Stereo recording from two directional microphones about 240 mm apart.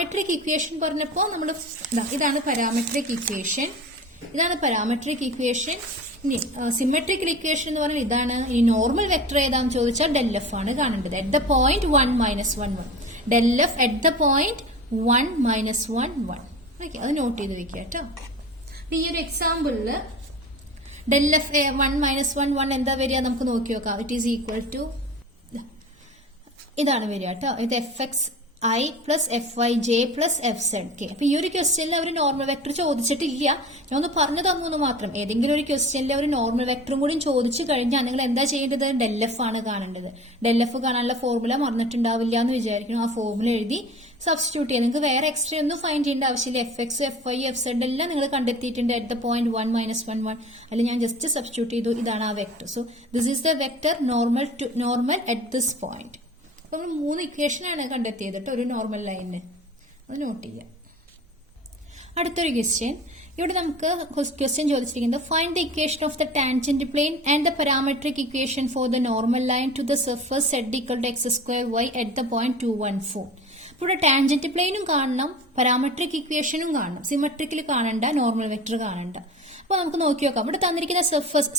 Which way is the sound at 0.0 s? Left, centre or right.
Right.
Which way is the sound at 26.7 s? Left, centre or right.
Right.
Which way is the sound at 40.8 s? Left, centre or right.
Right.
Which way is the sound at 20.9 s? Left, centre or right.
Right.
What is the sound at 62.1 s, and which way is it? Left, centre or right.
A woman's voice, right.